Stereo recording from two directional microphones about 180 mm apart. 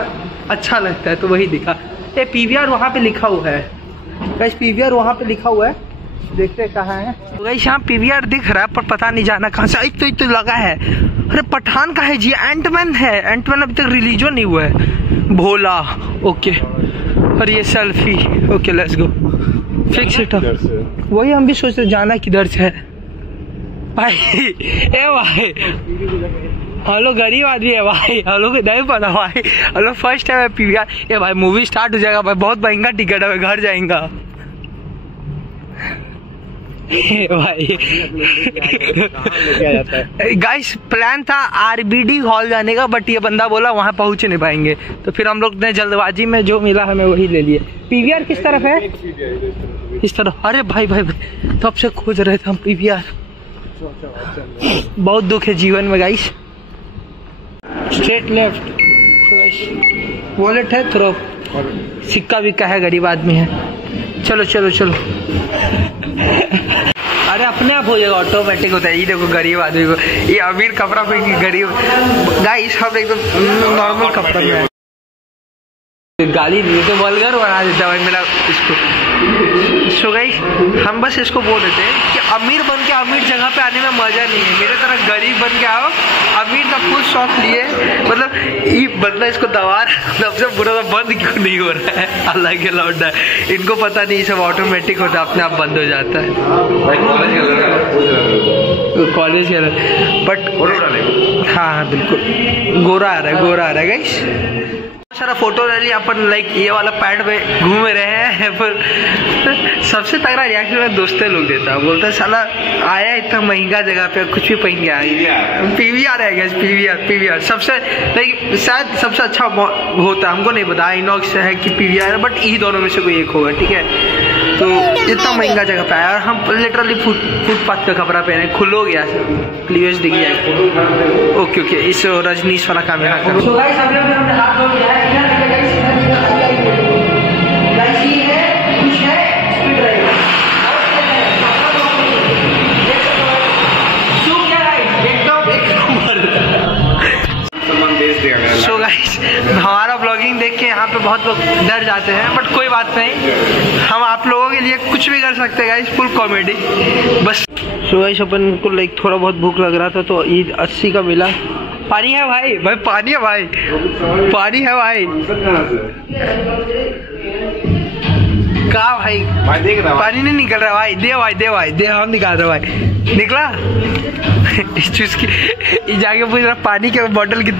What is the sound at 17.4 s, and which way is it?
Speech, 20° right (ahead or behind).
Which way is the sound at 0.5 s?
5° left (ahead or behind).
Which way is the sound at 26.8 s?
45° right (ahead or behind).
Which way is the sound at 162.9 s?
10° right (ahead or behind).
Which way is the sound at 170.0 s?
10° right (ahead or behind).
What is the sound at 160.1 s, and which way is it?
A man's voice, 15° right (ahead or behind).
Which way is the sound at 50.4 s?
30° right (ahead or behind).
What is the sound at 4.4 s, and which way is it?
A man's voice, 15° left (ahead or behind).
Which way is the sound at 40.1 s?
10° right (ahead or behind).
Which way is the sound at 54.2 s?
40° right (ahead or behind).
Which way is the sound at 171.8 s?
30° right (ahead or behind).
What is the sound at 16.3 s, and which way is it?
Speech, 30° right (ahead or behind).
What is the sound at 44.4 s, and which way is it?
Speech, 10° right (ahead or behind).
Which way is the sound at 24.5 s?
50° right (ahead or behind).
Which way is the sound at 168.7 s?
10° left (ahead or behind).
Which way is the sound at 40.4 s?
Centre (ahead or behind).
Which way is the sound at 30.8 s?
30° right (ahead or behind).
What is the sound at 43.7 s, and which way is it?
Speech, 15° right (ahead or behind).